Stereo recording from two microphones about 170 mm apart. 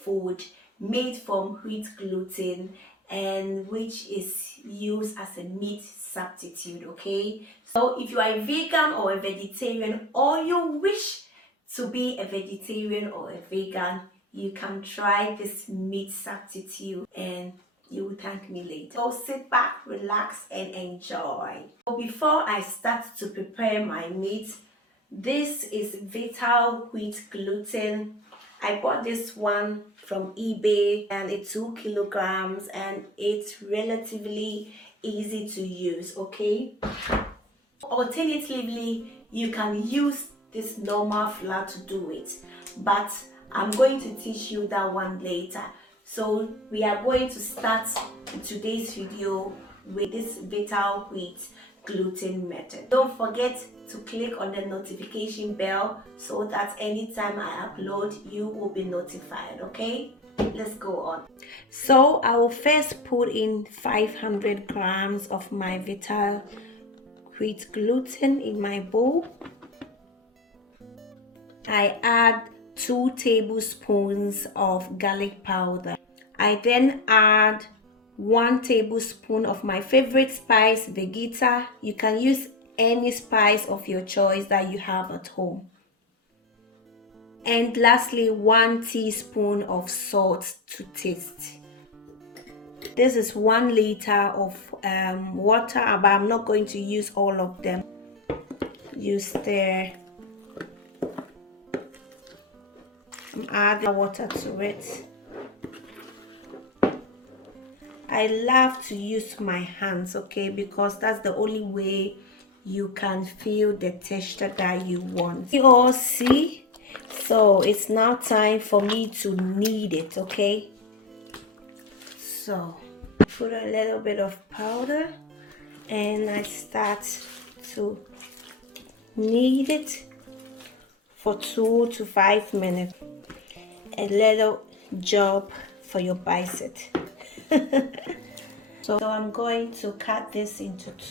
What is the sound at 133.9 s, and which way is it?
Speech, 40° left (ahead or behind).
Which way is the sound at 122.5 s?
65° left (ahead or behind).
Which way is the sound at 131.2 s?
35° left (ahead or behind).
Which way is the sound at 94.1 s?
60° left (ahead or behind).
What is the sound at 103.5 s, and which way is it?
Speech, 60° left (ahead or behind).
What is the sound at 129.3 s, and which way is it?
Speech, 40° left (ahead or behind).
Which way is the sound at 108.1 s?
55° left (ahead or behind).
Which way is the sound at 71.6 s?
60° left (ahead or behind).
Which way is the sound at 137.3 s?
45° left (ahead or behind).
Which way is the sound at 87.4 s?
60° left (ahead or behind).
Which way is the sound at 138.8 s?
40° left (ahead or behind).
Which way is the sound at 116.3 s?
55° left (ahead or behind).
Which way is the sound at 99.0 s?
60° left (ahead or behind).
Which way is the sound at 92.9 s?
55° left (ahead or behind).